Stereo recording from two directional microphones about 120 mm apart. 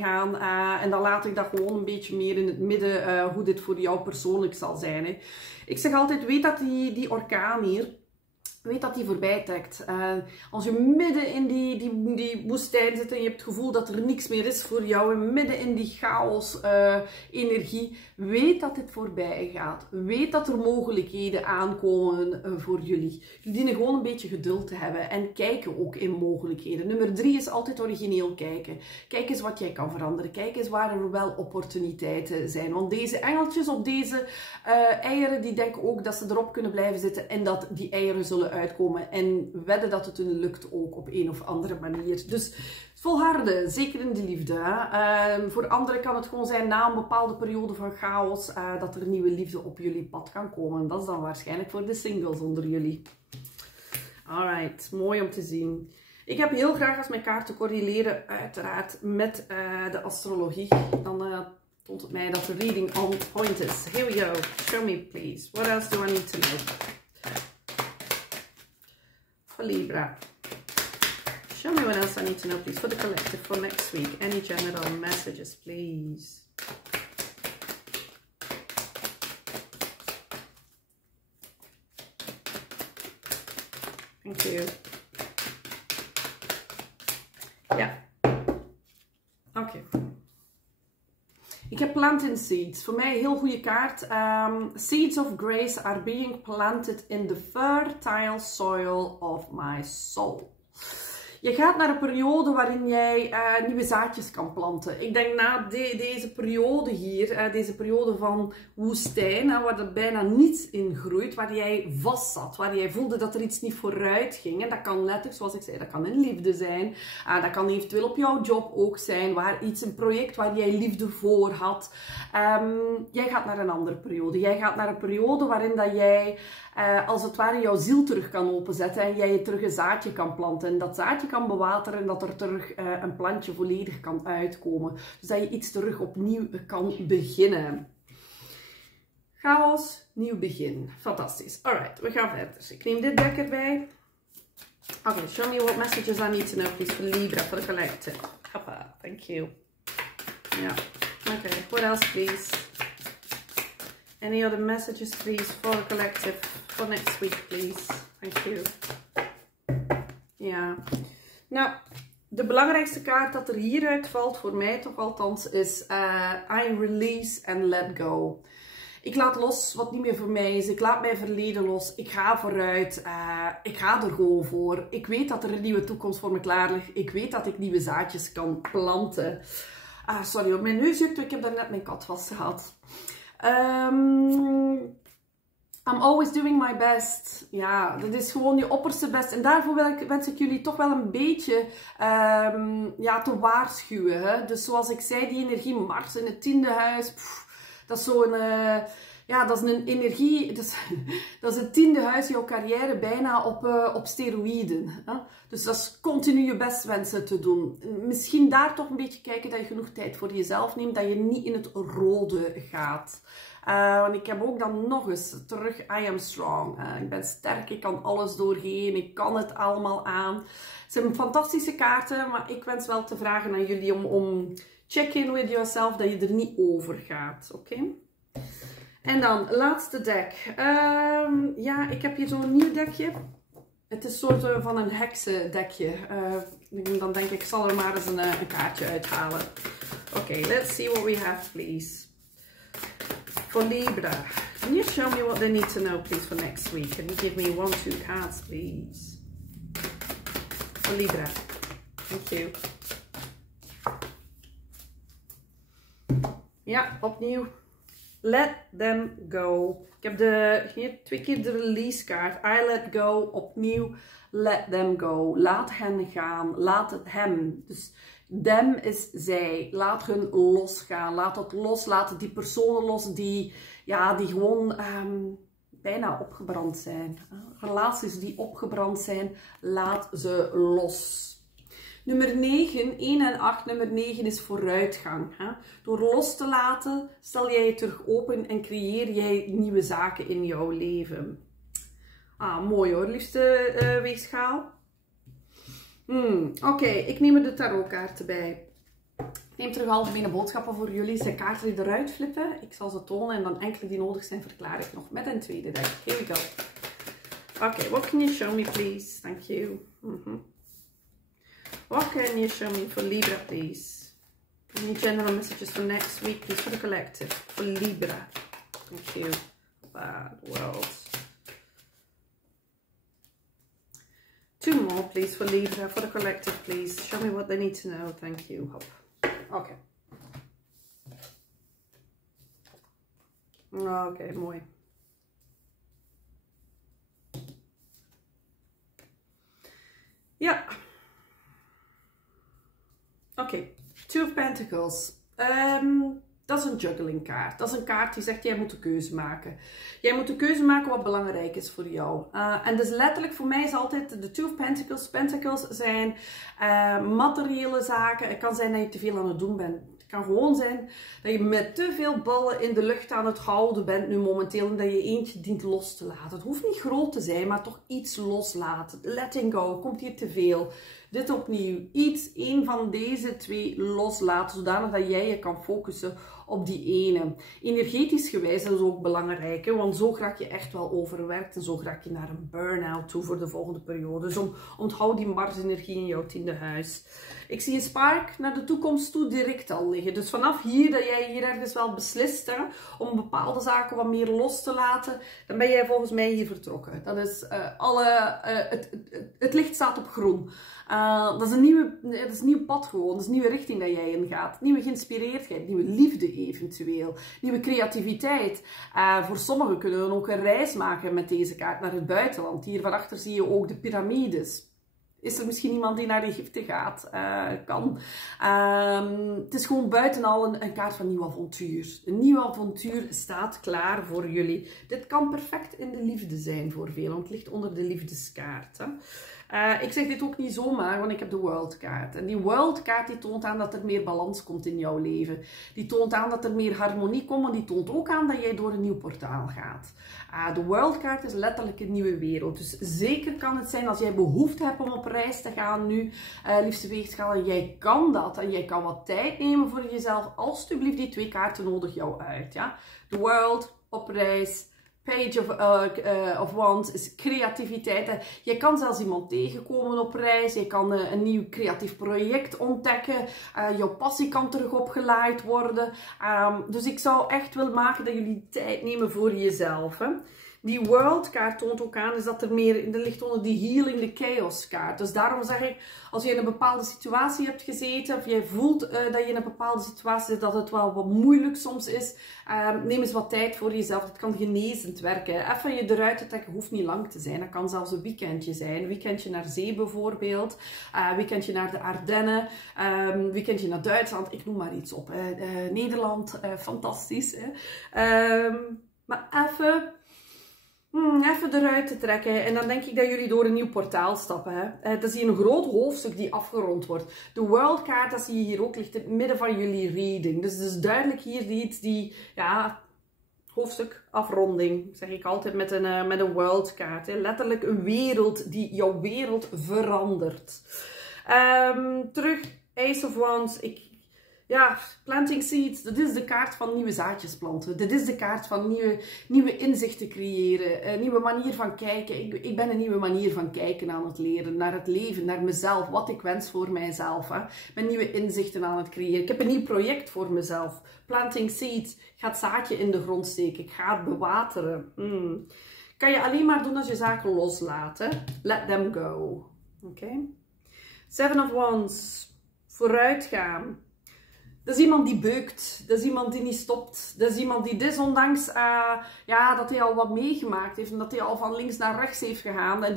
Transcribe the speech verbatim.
gaan. Uh, en dan laat ik dat gewoon een beetje meer in het midden uh, hoe dit voor jou persoonlijk zal zijn. Hè. Ik zeg altijd, weet dat die, die orkaan hier, weet dat die voorbij trekt. Uh, als je midden in die, die, die woestijn zit en je hebt het gevoel dat er niks meer is voor jou, en midden in die chaos uh, energie, weet dat dit voorbij gaat. Weet dat er mogelijkheden aankomen uh, voor jullie. Jullie dienen gewoon een beetje geduld te hebben en kijken ook in mogelijkheden. Nummer drie is altijd origineel kijken. Kijk eens wat jij kan veranderen. Kijk eens waar er wel opportuniteiten zijn. Want deze engeltjes op deze uh, eieren, die denken ook dat ze erop kunnen blijven zitten en dat die eieren zullen uitkomen, en wedden dat het hun lukt ook op een of andere manier. Dus volharden, zeker in de liefde. Uh, voor anderen kan het gewoon zijn na een bepaalde periode van chaos uh, dat er nieuwe liefde op jullie pad kan komen. Dat is dan waarschijnlijk voor de singles onder jullie. Alright, mooi om te zien. Ik heb heel graag als mijn kaarten correleren, uiteraard, met uh, de astrologie. Dan uh, toont het mij dat de reading on point is. Here we go. Show me please. What else do I need to know? Libra. Show me what else I need to know, please, for the collective for next week. Any general messages, please. Thank you. Ja. Oké. Okay. Ik heb planting seeds. Voor mij een heel goede kaart. Um, seeds of grace are being planted in the fertile soil of my soul. Je gaat naar een periode waarin jij uh, nieuwe zaadjes kan planten. Ik denk na de, deze periode hier, uh, deze periode van woestijn, uh, waar er bijna niets in groeit, waar jij vast zat, waar jij voelde dat er iets niet vooruit ging. En dat kan letterlijk, zoals ik zei, dat kan in liefde zijn. Uh, dat kan eventueel op jouw job ook zijn, waar iets, een project waar jij liefde voor had. Um, jij gaat naar een andere periode. Jij gaat naar een periode waarin dat jij uh, als het ware jouw ziel terug kan openzetten en jij je terug een zaadje kan planten. En dat zaadje kan bewateren en dat er terug uh, een plantje volledig kan uitkomen. Dus dat je iets terug opnieuw kan beginnen. Chaos, nieuw begin. Fantastisch. Alright, we gaan verder. Ik neem dit dek erbij. Oké, okay, show me what messages I need to know, please, for Libra, for the collective. Hoppa, thank you. Ja, oké. Okay. What else, please? Any other messages, please, for the collective for next week, please? Thank you. Ja. Nou, de belangrijkste kaart dat er hieruit valt, voor mij toch althans, is uh, I release and let go. Ik laat los wat niet meer voor mij is. Ik laat mijn verleden los. Ik ga vooruit. Uh, ik ga er gewoon voor. Ik weet dat er een nieuwe toekomst voor me klaar ligt. Ik weet dat ik nieuwe zaadjes kan planten. Uh, sorry, op mijn neus jukt. Ik heb daar net mijn kat vastgehad. Um, I'm always doing my best. Ja, dat is gewoon je opperste best. En daarvoor wil ik, wens ik jullie toch wel een beetje um, ja, te waarschuwen. Hè? Dus zoals ik zei, die energie Mars in het tiende huis. Pff, dat is zo'n... Uh, ja, dat is een energie... Dat is, dat is het tiende huis, jouw carrière bijna op, uh, op steroïden. Hè? Dus dat is continu je best wensen te doen. Misschien daar toch een beetje kijken dat je genoeg tijd voor jezelf neemt. Dat je niet in het rode gaat. Uh, want ik heb ook dan nog eens terug, I am strong. Uh, ik ben sterk, ik kan alles doorheen, ik kan het allemaal aan. Het zijn fantastische kaarten, maar ik wens wel te vragen aan jullie om, om check in with yourself, dat je er niet over gaat. Oké? Okay? En dan, laatste deck. Um, ja, ik heb hier zo'n nieuw dekje. Het is een soort van een heksendekje. Uh, dan denk ik, ik zal er maar eens een, een kaartje uithalen. Oké, okay, let's see what we have, please. For Libra, can you show me what they need to know, please, for next week? Can you give me one, two cards, please? For Libra. Thank you. Ja, opnieuw. Let them go. Ik heb de, hier twee keer de release kaart. I let go. Opnieuw. Let them go. Laat hen gaan. Laat het hem. Dus them is zij. Laat hun losgaan. Laat het los. Laat die personen los die, ja, die gewoon um, bijna opgebrand zijn. Relaties die opgebrand zijn. Laat ze los. Nummer negen, één en acht, nummer negen is vooruitgang. Hè? Door los te laten, stel jij je terug open en creëer jij nieuwe zaken in jouw leven. Ah, mooi hoor, liefste uh, weegschaal. Hmm, Oké, okay, ik neem er de tarotkaarten bij. Ik neem terug algemene boodschappen voor jullie. Zijn kaarten die eruit flippen. Ik zal ze tonen en dan enkele die nodig zijn verklaar ik nog met een tweede deck. Here we go. Oké, okay, what can you show me please? Thank you. Mm-hmm. What can you show me for Libra please? Any general messages for next week please for the collective? For Libra. Thank you. Bad world. Two more please for Libra, for the collective please. Show me what they need to know. Thank you. Hop. Oké. Okay. Oké, okay, mooi. Ja. Oké. Okay. Two of Pentacles. Um, dat is een juggling kaart. Dat is een kaart die zegt, jij moet een keuze maken. Jij moet een keuze maken wat belangrijk is voor jou. Uh, en dus letterlijk voor mij is altijd de Two of Pentacles. Pentacles zijn uh, materiële zaken. Het kan zijn dat je te veel aan het doen bent. Het kan gewoon zijn dat je met te veel ballen in de lucht aan het houden bent nu momenteel. En dat je eentje dient los te laten. Het hoeft niet groot te zijn, maar toch iets loslaten. Letting go. Komt hier te veel. Dit opnieuw. Iets, een van deze twee loslaten. Zodanig dat jij je kan focussen op die ene. Energetisch gewijs is ook belangrijk. Hè? Want zo raak je echt wel overwerkt. En zo raak je naar een burn-out toe voor de volgende periode. Dus om, onthoud die Mars-energie in jouw tiende huis. Ik zie een spark naar de toekomst toe direct al liggen. Dus vanaf hier, dat jij hier ergens wel beslist hè, om bepaalde zaken wat meer los te laten. Dan ben jij volgens mij hier vertrokken. Dat is uh, alle... Uh, het, het, het licht staat op groen. Uh, dat, is een nieuwe, dat is een nieuw pad gewoon. Dat is een nieuwe richting dat jij ingaat. Nieuwe geïnspireerdheid. Nieuwe liefde eventueel. Nieuwe creativiteit. Uh, voor sommigen kunnen we ook een reis maken met deze kaart naar het buitenland. Hier vanachter zie je ook de piramides. Is er misschien iemand die naar Egypte gaat? Uh, kan. Um, het is gewoon buiten al een, een kaart van nieuw avontuur. Een nieuw avontuur staat klaar voor jullie. Dit kan perfect in de liefde zijn voor velen. Want het ligt onder de liefdeskaart. Hè? Uh, ik zeg dit ook niet zomaar, want ik heb de World kaart. En die World kaart die toont aan dat er meer balans komt in jouw leven. Die toont aan dat er meer harmonie komt. Maar die toont ook aan dat jij door een nieuw portaal gaat. Uh, de World kaart is letterlijk een nieuwe wereld. Dus zeker kan het zijn als jij behoefte hebt om op reis te gaan nu, uh, liefste weegschaal. Jij kan dat. En jij kan wat tijd nemen voor jezelf. Alsjeblieft, die twee kaarten nodig jou uit. Ja? The World, op reis. Page of, uh, uh, of Wands is creativiteit. Je kan zelfs iemand tegenkomen op reis. Je kan uh, een nieuw creatief project ontdekken. Uh, jouw passie kan terug opgeleid worden. Um, dus ik zou echt willen maken dat jullie tijd nemen voor jezelf. Hè. Die World kaart toont ook aan is dat er meer in de ligt onder die healing, de chaos kaart. Dus daarom zeg ik, als je in een bepaalde situatie hebt gezeten, of jij voelt uh, dat je in een bepaalde situatie zit, dat het wel wat moeilijk soms is, uh, neem eens wat tijd voor jezelf. Het kan genezend werken. Even je eruit te trekken hoeft niet lang te zijn. Dat kan zelfs een weekendje zijn. Een weekendje naar zee bijvoorbeeld. Uh, een weekendje naar de Ardennen. Um, een weekendje naar Duitsland. Ik noem maar iets op. Uh, uh, Nederland, uh, fantastisch. Hè? Um, maar even... Hmm, even eruit te trekken. En dan denk ik dat jullie door een nieuw portaal stappen. Hè. Uh, dat is hier een groot hoofdstuk die afgerond wordt. De World kaart, dat zie je hier ook, ligt in het midden van jullie reading. Dus het is duidelijk hier iets die, ja, hoofdstuk afronding, zeg ik altijd met een, uh, met een World kaart. Hè. Letterlijk een wereld die jouw wereld verandert. Um, terug, Ace of Wands. Ik... Ja, planting seeds, dat is de kaart van nieuwe zaadjes planten. Dit is de kaart van nieuwe, nieuwe inzichten creëren. Een nieuwe manier van kijken. Ik, ik ben een nieuwe manier van kijken aan het leren. Naar het leven, naar mezelf. Wat ik wens voor mijzelf. Hè. Met nieuwe inzichten aan het creëren. Ik heb een nieuw project voor mezelf. Planting seeds. Ik ga het zaadje in de grond steken. Ik ga het bewateren. Hmm. Kan je alleen maar doen als je zaken loslaat. Hè. Let them go. Oké. Okay. Seven of Wands. Vooruitgaan. Dat is iemand die beukt. Dat is iemand die niet stopt. Dat is iemand die desondanks uh, ja, dat hij al wat meegemaakt heeft. En dat hij al van links naar rechts heeft gegaan. En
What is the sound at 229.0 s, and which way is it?
Speech, 25° left (ahead or behind).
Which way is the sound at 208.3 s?
30° left (ahead or behind).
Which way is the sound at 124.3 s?
30° left (ahead or behind).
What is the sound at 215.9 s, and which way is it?
Speech, 30° left (ahead or behind).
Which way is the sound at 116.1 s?
30° left (ahead or behind).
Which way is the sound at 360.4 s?
35° left (ahead or behind).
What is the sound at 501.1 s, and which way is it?
Speech, 30° left (ahead or behind).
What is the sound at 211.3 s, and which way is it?
Speech, 30° left (ahead or behind).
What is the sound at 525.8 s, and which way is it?
Speech, 30° left (ahead or behind).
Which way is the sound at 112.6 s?
30° left (ahead or behind).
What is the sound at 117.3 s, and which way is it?
Speech, 35° left (ahead or behind).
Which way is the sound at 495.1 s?
30° left (ahead or behind).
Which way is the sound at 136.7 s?
30° left (ahead or behind).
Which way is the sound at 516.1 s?
25° left (ahead or behind).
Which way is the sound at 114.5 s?
30° left (ahead or behind).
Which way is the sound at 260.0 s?
25° left (ahead or behind).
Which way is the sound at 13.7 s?
40° left (ahead or behind).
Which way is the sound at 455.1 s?
30° left (ahead or behind).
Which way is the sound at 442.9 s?
35° left (ahead or behind).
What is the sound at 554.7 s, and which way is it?
A woman's voice, 30° left (ahead or behind).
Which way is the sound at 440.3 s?
30° left (ahead or behind).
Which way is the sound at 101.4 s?
30° left (ahead or behind).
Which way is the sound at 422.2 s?
30° left (ahead or behind).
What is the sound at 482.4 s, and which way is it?
Speech, 30° left (ahead or behind).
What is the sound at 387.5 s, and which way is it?
Speech, 30° left (ahead or behind).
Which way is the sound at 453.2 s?
30° left (ahead or behind).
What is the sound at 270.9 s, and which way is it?
Speech, 25° left (ahead or behind).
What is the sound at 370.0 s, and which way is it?
Speech, 30° left (ahead or behind).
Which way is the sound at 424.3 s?
30° left (ahead or behind).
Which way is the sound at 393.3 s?
30° left (ahead or behind).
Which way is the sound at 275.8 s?
25° left (ahead or behind).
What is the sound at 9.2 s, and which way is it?
Speech, 30° left (ahead or behind).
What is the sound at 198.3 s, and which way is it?
A woman's voice, 30° left (ahead or behind).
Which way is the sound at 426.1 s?
30° left (ahead or behind).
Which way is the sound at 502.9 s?
25° left (ahead or behind).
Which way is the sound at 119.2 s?
25° left (ahead or behind).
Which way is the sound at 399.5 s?
30° left (ahead or behind).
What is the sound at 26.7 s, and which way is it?
A woman's voice, 35° left (ahead or behind).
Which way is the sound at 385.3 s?
30° left (ahead or behind).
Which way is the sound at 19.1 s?
35° left (ahead or behind).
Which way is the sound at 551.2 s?
20° left (ahead or behind).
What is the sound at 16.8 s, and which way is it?
Speech, 40° left (ahead or behind).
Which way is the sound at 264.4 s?
25° left (ahead or behind).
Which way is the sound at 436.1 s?
30° left (ahead or behind).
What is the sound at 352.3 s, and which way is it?
Speech, 30° left (ahead or behind).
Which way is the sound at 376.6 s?
30° left (ahead or behind).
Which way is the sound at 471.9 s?
25° left (ahead or behind).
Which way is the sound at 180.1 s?
30° left (ahead or behind).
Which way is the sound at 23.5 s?
30° left (ahead or behind).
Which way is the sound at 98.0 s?
25° left (ahead or behind).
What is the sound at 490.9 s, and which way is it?
Speech, 30° left (ahead or behind).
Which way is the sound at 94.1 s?
25° left (ahead or behind).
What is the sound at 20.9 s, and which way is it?
Speech, 40° left (ahead or behind).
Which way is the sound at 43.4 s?
40° left (ahead or behind).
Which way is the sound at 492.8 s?
30° left (ahead or behind).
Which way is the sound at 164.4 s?
30° left (ahead or behind).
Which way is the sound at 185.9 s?
25° left (ahead or behind).